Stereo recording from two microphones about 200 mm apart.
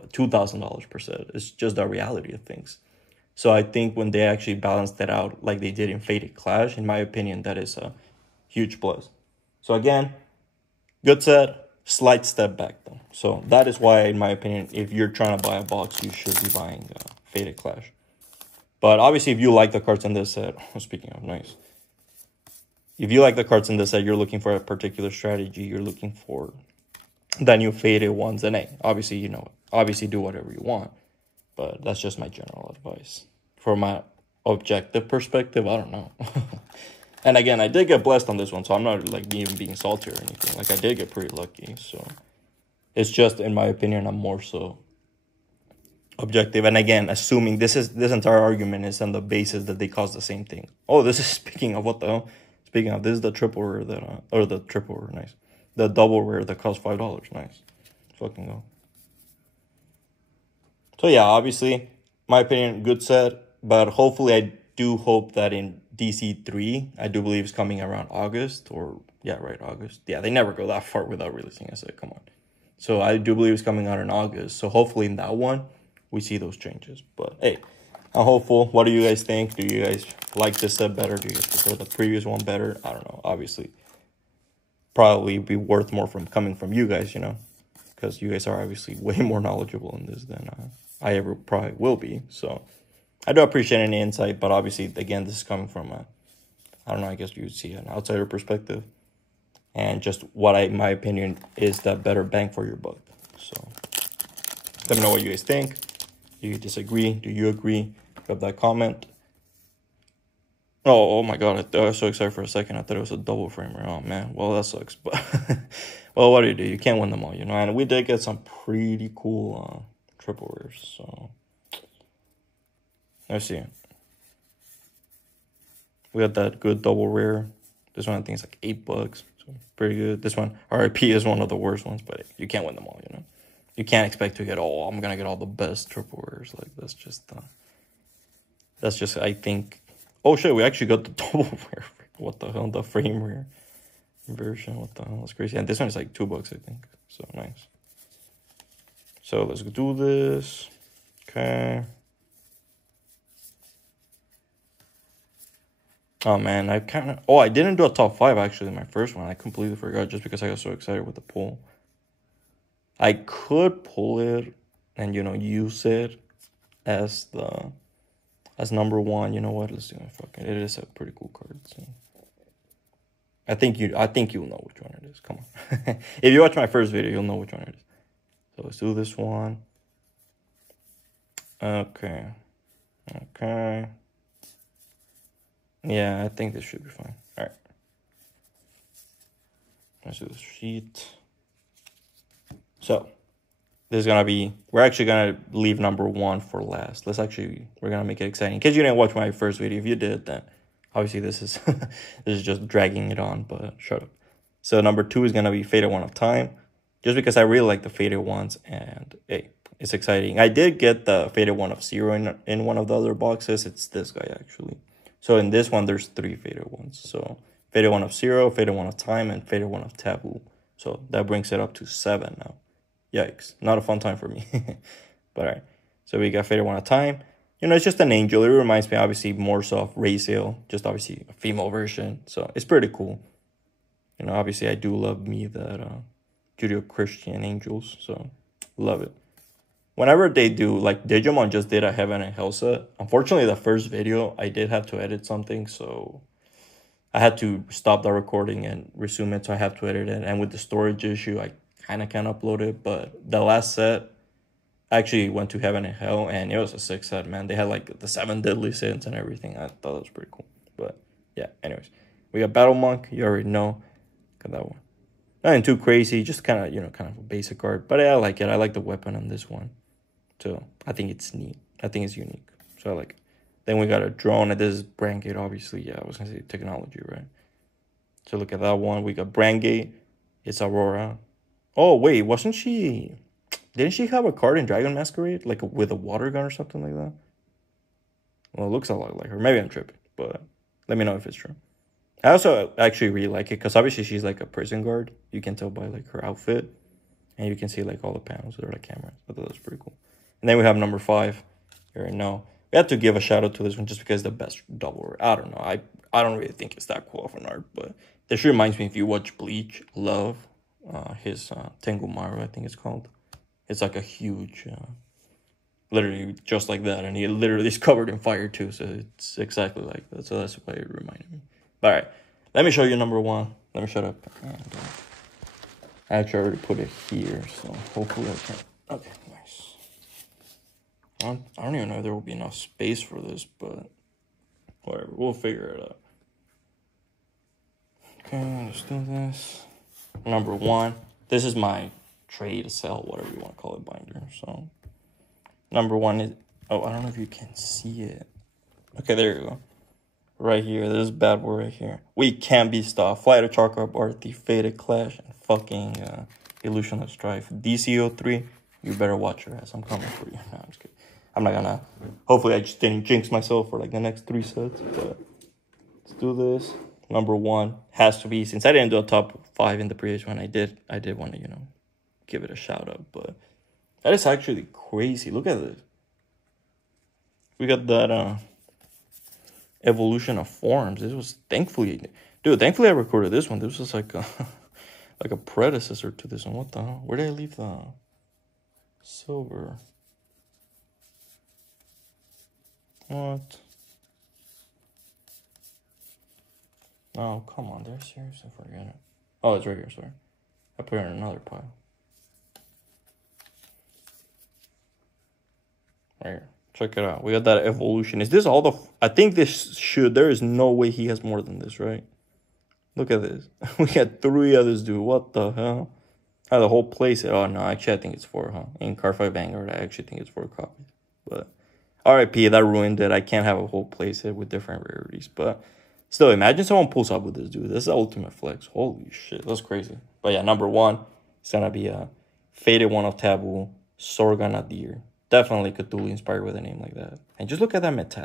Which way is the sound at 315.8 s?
5° right (ahead or behind).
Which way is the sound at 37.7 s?
Centre (ahead or behind).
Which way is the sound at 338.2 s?
5° right (ahead or behind).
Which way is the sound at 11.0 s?
Centre (ahead or behind).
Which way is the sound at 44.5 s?
5° left (ahead or behind).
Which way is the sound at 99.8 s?
5° left (ahead or behind).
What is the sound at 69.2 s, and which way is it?
Speech, centre (ahead or behind).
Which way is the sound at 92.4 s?
Centre (ahead or behind).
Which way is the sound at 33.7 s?
Centre (ahead or behind).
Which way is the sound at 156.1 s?
Centre (ahead or behind).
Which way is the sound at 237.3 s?
5° right (ahead or behind).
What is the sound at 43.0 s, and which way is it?
Speech, 30° right (ahead or behind).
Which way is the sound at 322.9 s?
5° left (ahead or behind).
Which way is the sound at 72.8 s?
10° right (ahead or behind).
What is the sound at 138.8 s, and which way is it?
Speech, 5° right (ahead or behind).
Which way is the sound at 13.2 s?
10° left (ahead or behind).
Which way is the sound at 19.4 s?
35° right (ahead or behind).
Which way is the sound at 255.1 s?
Centre (ahead or behind).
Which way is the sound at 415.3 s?
5° right (ahead or behind).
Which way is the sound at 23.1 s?
5° right (ahead or behind).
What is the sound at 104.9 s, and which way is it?
Speech, centre (ahead or behind).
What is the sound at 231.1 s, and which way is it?
Speech, 5° right (ahead or behind).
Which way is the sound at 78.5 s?
5° left (ahead or behind).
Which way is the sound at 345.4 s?
5° right (ahead or behind).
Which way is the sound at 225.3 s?
5° right (ahead or behind).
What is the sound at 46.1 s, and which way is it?
Speech, 5° right (ahead or behind).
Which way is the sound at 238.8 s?
5° right (ahead or behind).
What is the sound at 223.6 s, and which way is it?
Speech, 10° right (ahead or behind).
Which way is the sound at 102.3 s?
30° right (ahead or behind).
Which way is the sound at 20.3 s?
Centre (ahead or behind).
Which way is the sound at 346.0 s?
10° right (ahead or behind).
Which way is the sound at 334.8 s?
20° right (ahead or behind).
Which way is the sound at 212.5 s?
Centre (ahead or behind).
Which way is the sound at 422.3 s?
5° right (ahead or behind).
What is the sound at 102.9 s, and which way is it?
Tearing, 5° right (ahead or behind).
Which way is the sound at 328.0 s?
10° right (ahead or behind).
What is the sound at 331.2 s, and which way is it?
Speech, 5° right (ahead or behind).